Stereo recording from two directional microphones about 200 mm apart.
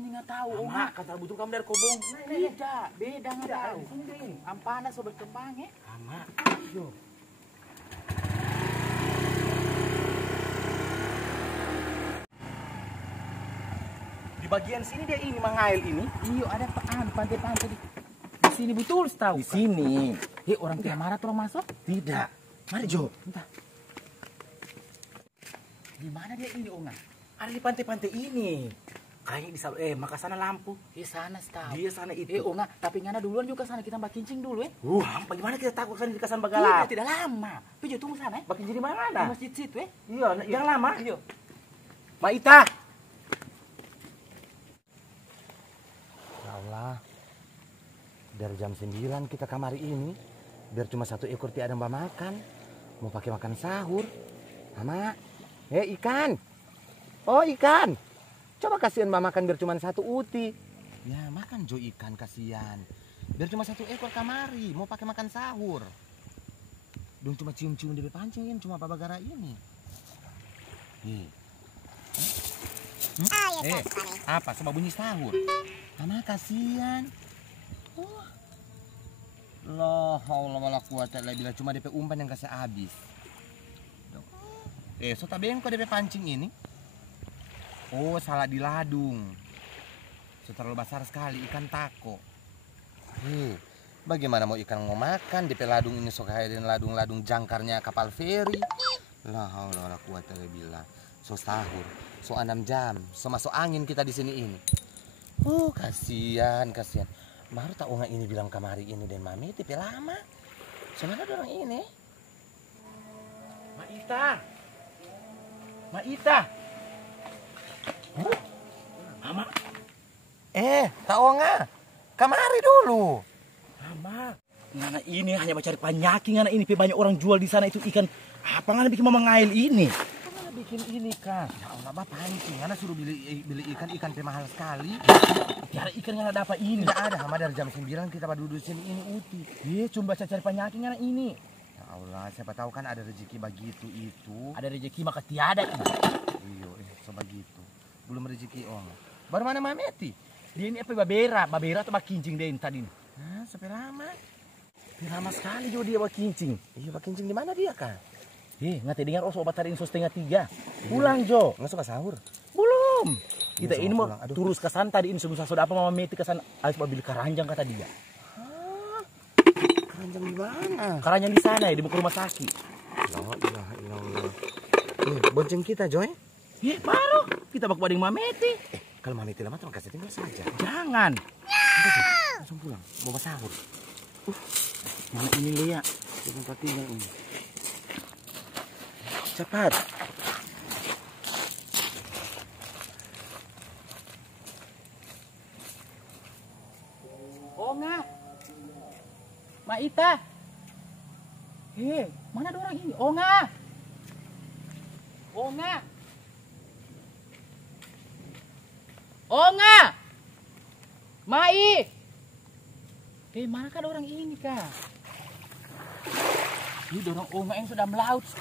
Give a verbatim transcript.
nggak tahu. Mak, kata bujung kamu dari kobong. Beda, beda nggak tahu. Ampana sobat kembang ya. Mak, yo. Di bagian sini dia ini mangail ini. Iyo ada pan, pantai-pantai di. Di sini betul tahu. Di sini. Hei orang tidak marah turun masuk? Tidak. Mari Jo. Entah. Di mana dia ini Onga? Ada di pantai-pantai ini. Kayaknya di eh maka sana lampu. Di sana tahu. Dia sana itu. Eh Onga, tapi ngana duluan juga sana kita mbak kincing dulu ya. Uh, bagaimana kita takut sana di kasan bagala? Tidak, tidak lama. Pijo tunggu sana ya. Mbak kincing di mana? Di masjid situ ya. Iya, yang lama. Iya. Mbak Ita. Ya Allah. Dari jam sembilan kita kamari ini. Biar cuma satu ekor tiada mbak makan. Mau pakai makan sahur. Mama. Eh ikan. Oh ikan. Coba kasihan mbak makan biar cuma satu uti. Ya makan Jo ikan kasihan. Biar cuma satu ekor kamari. Mau pakai makan sahur. Dong cuma cium-cium di pancing cuma apa bagara ini. Nih. Hmm? Eh apa? Coba bunyi sahur. Mama kasihan. Oh. Loh, Allah wala quwata illa billah, cuma D P umpan yang kasih habis. Eh, so tak bengko D P pancing ini. Oh, salah diladung. So terlalu besar sekali ikan tako. Hmm, bagaimana mau ikan mau makan D P ladung ini so kayak ladung-ladung jangkarnya kapal feri. La haula wala quwata illa billah. So sahur, so enam jam, so masuk angin kita di sini ini. Oh, kasihan, kasihan. Baru tak Onga ini bilang kamari ini dan mami tipe lama. Sebenarnya ada orang ini. Maita. Maita. Huh? Mama. Eh, tak Onga. Kamari dulu. Mama. Ngana ini hanya mencari penyakit. Ngana ini banyak orang jual di sana itu ikan. Apa ngana bikin mama ngail ini? Ngana bikin ini kan. Ya Allah, bapak pancing. Ngana suruh beli beli ikan ikan pe mahal sekali. Tiada ikan yang ada apa ini? Tidak ada, sama dari jam sembilan kita pada duduk sini ini uti. Iya, cuma baca cari penyakitnya ini. Ya Allah, siapa tahu kan ada rezeki begitu itu. Ada rezeki maka tiada ini. Iya, eh, so begitu. Belum rezeki Om. Baru mana Mameti? Dia ini apa babera, babera atau bakincing dia ini tadi. Hah, sampai lama. Lama sekali juga dia bakincing. Iya, bakincing di mana dia kan? Eh, nggak dengar oh sobat hari ini so setengah tiga. Pulang Jo. Nggak suka sahur? Belum. Kita ini mau turus ke sana tadi ini sebelum sudah apa mama Meti ke sana harus mobil keranjang kata dia. Hah? Keranjang di mana? Keranjang di sana ya di rumah sakit. La ilaha illallah. Eh, bonceng kita Joy. Eh, baru kita bawa kepada mama Meti. Eh, kalau mama Meti lama tuh kasih tinggal saja. Jangan. Langsung pulang. Mau sahur. Uh, mana ini Lia? Tempat tinggal ini. Cepat. Onga, Maita, hei, mana ada orang ini? Onga, Onga, Onga, Mai, hei, mana ada orang ini kak? Ini dorong Onga yang sudah melaut.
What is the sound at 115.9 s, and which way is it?
Speech, 10° right (ahead or behind).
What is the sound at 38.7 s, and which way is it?
A man's voice, 10° right (ahead or behind).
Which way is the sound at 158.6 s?
5° left (ahead or behind).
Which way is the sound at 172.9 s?
5° right (ahead or behind).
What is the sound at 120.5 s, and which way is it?
Speech, 20° right (ahead or behind).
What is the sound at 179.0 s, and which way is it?
Speech, 10° right (ahead or behind).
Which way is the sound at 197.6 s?
15° left (ahead or behind).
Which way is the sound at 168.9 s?
10° right (ahead or behind).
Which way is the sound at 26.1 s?
Centre (ahead or behind).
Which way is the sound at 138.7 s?
25° right (ahead or behind).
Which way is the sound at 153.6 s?
10° right (ahead or behind).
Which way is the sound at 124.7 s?
25° right (ahead or behind).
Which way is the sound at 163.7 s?
10° left (ahead or behind).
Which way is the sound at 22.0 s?
15° right (ahead or behind).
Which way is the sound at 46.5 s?
5° right (ahead or behind).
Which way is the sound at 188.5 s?
Centre (ahead or behind).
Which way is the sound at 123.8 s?
20° left (ahead or behind).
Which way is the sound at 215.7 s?
10° left (ahead or behind).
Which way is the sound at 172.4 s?
15° right (ahead or behind).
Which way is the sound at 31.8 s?
10° right (ahead or behind).